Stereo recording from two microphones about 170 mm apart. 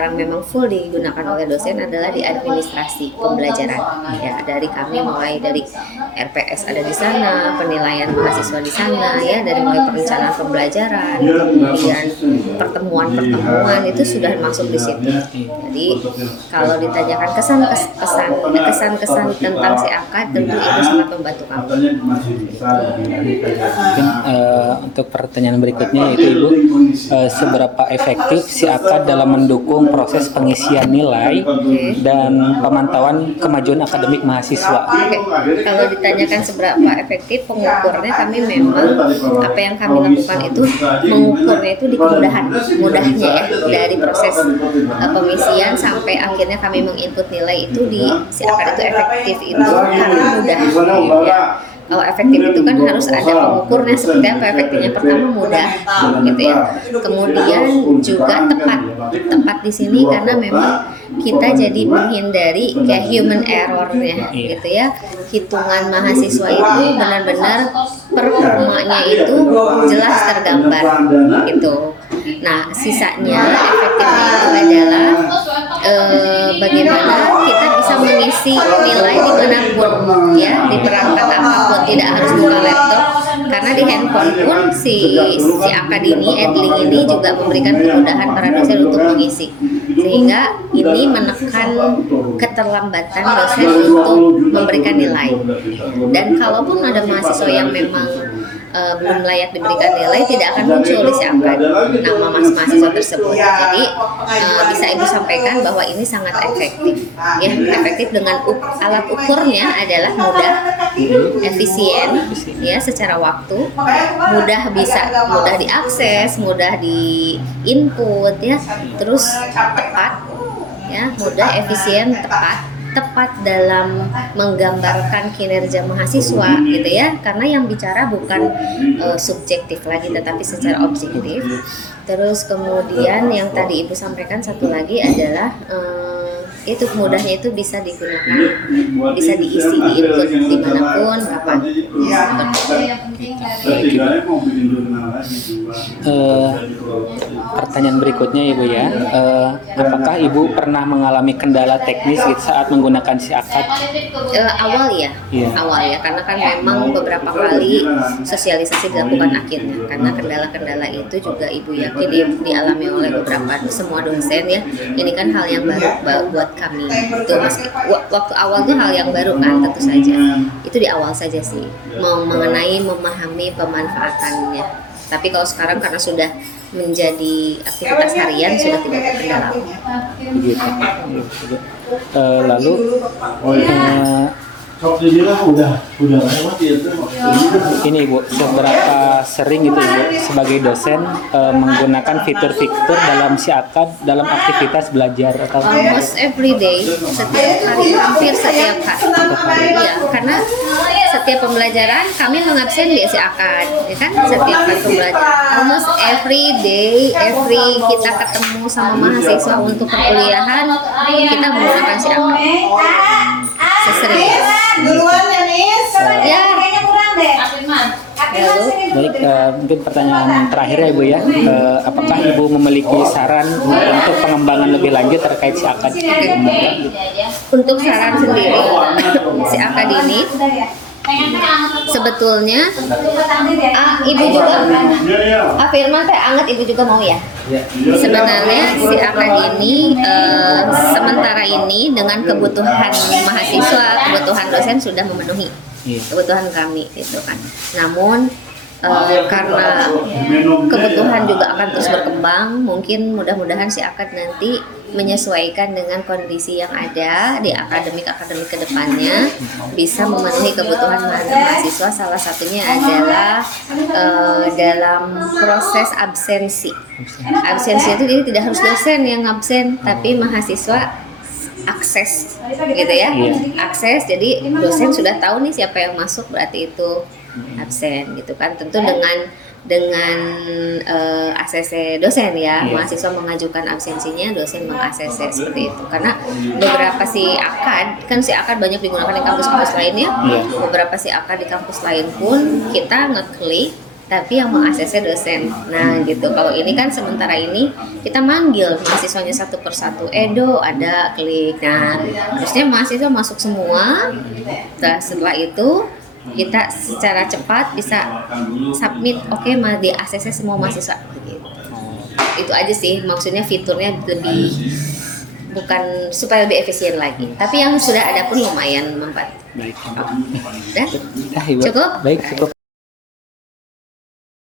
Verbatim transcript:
Yang memang full digunakan oleh dosen adalah di administrasi pembelajaran. Ya, dari kami mulai dari R P S ada di sana, penilaian mahasiswa di sana, ya, dari mulai perencanaan pembelajaran, kemudian pertemuan-pertemuan itu sudah masuk di situ. Jadi kalau ditanyakan kesan-kesan kesan-kesan tentang si A K A D, tentu itu sangat membantu kami. Mungkin uh, untuk pertanyaan berikutnya yaitu Ibu, uh, seberapa efektif si A K A D dalam mendukung proses pengisian nilai okay. dan pemantauan kemajuan akademik mahasiswa? Okay. Kalau ditanyakan seberapa efektif, pengukurnya kami memang apa yang kami lakukan itu mengukurnya itu di kemudahan mudahnya ya, dari proses uh, pengisian sampai akhirnya kami menginput nilai itu di si A K A D itu efektif itu karena mudah ya. Kalau efektif itu kan harus ada pengukurnya seperti apa efektifnya. Pertama mudah, gitu ya. Kemudian juga tepat, tepat di sini karena memang kita jadi menghindari kayak human error-nya, gitu ya. Hitungan mahasiswa itu benar-benar performanya itu jelas tergambar, gitu. Nah, sisanya efektifnya itu adalah eh, bagaimana kita bisa mengisi nilai dimanapun, ya, di perangkat apapun. Tidak harus buka laptop, karena di handphone pun si si A K A D ini, Edlink ini juga memberikan kemudahan para dosen untuk mengisi, sehingga ini menekan keterlambatan dosen untuk memberikan nilai. Dan kalaupun ada mahasiswa yang memang Uh, belum layak diberikan nilai, tidak akan muncul di si A K A D nama mas mahasiswa tersebut. Jadi uh, bisa Ibu sampaikan bahwa ini sangat efektif, ya, efektif dengan u- alat ukurnya adalah mudah, efisien, ya, secara waktu, mudah bisa mudah diakses, mudah di input, ya, terus tepat, ya, mudah, efisien, tepat. tepat dalam menggambarkan kinerja mahasiswa, gitu ya, karena yang bicara bukan uh, subjektif lagi tetapi secara objektif. Terus kemudian yang tadi Ibu sampaikan satu lagi adalah uh, itu mudahnya itu bisa digunakan, bisa diisi di input dimanapun, kapan. Uh, pertanyaan berikutnya Ibu ya, uh, apakah Ibu pernah mengalami kendala teknis gitu saat menggunakan si A K A D? Uh, awal ya, yeah. awal ya, karena kan memang beberapa kali sosialisasi dilakukan akhirnya, karena kendala-kendala itu juga Ibu yakin di, dialami oleh beberapa semua dosen ya. Ini kan hal yang baru buat kami. Itu meski waktu awal tuh hal yang baru kan, tentu saja. Itu di awal saja sih, mau mengenai memahami pemanfaatannya. Tapi kalau sekarang karena sudah menjadi aktivitas harian sudah tidak terkendala. Begitu. Uh, lalu uh, ini Ibu, seberapa sering itu Ibu sebagai dosen uh, menggunakan fitur-fitur dalam SIAKAD dalam aktivitas belajar atau almost every day, setiap hari, hampir setiap hari. Ya, karena setiap pembelajaran kami mengabsen di SIAKAD, ya kan? Setiap hari pembelajaran, almost every day, every kita ketemu sama mahasiswa untuk perkuliahan, kita menggunakan SIAKAD. Sesering. Ya. Lalu, baik, uh, mungkin pertanyaan terakhir ya Ibu ya, uh, apakah Ibu memiliki saran untuk pengembangan lebih lanjut terkait SIAKAD? Untuk saran sendiri, SIAKAD ini sebetulnya ah, Ibu juga afirma teh anget Ibu juga mau ya. Sebenarnya SIAKAD ini uh, sementara ini dengan kebutuhan mahasiswa, kebutuhan dosen sudah memenuhi kebutuhan kami itu kan. Namun uh, karena kebutuhan juga akan terus berkembang, mungkin mudah-mudahan SIAKAD nanti menyesuaikan dengan kondisi yang ada di akademik-akademik kedepannya bisa memenuhi kebutuhan mahasiswa. Salah satunya adalah uh, dalam proses absensi. Absensi itu jadi tidak harus dosen yang absen, tapi mahasiswa akses gitu ya, akses. Jadi dosen sudah tahu nih siapa yang masuk, berarti itu absen gitu kan. Tentu dengan dengan uh, A C C dosen ya, yeah. Mahasiswa mengajukan absensinya, dosen meng-A C C seperti itu. Karena beberapa SIAKAD, kan SIAKAD banyak digunakan di kampus-kampus lain ya, yeah. Beberapa SIAKAD di kampus lain pun kita ngeklik, tapi yang meng-A C C dosen. Nah gitu, kalau ini kan sementara ini kita manggil mahasiswanya satu persatu, Edo ada, klik. Nah harusnya mahasiswa masuk semua, nah, setelah itu kita secara cepat bisa submit, oke, okay, di A C C semua mahasiswa gitu. Itu aja sih, maksudnya fiturnya lebih, bukan supaya lebih efisien lagi, tapi yang sudah ada pun lumayan membantu. Baik, dan cukup? Baik, cukup.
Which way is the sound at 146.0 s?
45° left (ahead or behind).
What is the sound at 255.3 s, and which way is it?
A woman's voice, 50° right (ahead or behind).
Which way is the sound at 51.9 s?
55° right (ahead or behind).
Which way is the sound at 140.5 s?
55° right (ahead or behind).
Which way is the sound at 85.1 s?
55° right (ahead or behind).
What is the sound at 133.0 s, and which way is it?
A woman's voice, 55° right (ahead or behind).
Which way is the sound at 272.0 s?
55° right (ahead or behind).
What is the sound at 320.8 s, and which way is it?
A woman's voice, 55° right (ahead or behind).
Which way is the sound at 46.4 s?
50° right (ahead or behind).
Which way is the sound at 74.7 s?
55° right (ahead or behind).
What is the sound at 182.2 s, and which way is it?
Speech, 45° left (ahead or behind).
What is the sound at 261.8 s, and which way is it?
A woman's voice, 55° right (ahead or behind).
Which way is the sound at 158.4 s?
55° right (ahead or behind).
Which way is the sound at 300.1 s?
55° right (ahead or behind).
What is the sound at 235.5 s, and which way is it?
A woman's voice, 45° right (ahead or behind).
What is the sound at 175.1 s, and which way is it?
A woman's voice, 55° right (ahead or behind).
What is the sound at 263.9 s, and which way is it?
A woman's voice, 50° right (ahead or behind).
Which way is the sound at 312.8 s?
50° right (ahead or behind).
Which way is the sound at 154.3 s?
50° right (ahead or behind).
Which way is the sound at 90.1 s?
55° right (ahead or behind).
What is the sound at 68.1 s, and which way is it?
A woman's voice, 55° right (ahead or behind).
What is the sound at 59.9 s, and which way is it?
A woman's voice, 55° right (ahead or behind).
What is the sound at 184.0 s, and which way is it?
Speech, 50° left (ahead or behind).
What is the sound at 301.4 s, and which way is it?
A woman's voice, 55° right (ahead or behind).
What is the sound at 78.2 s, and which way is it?
A woman's voice, 55° right (ahead or behind).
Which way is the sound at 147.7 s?
45° left (ahead or behind).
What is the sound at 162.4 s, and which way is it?
A woman's voice, 55° right (ahead or behind).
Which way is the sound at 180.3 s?
45° left (ahead or behind).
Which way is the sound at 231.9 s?
55° right (ahead or behind).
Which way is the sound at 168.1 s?
55° right (ahead or behind).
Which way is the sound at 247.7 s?
55° right (ahead or behind).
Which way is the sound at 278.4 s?
55° right (ahead or behind).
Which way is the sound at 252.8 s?
55° right (ahead or behind).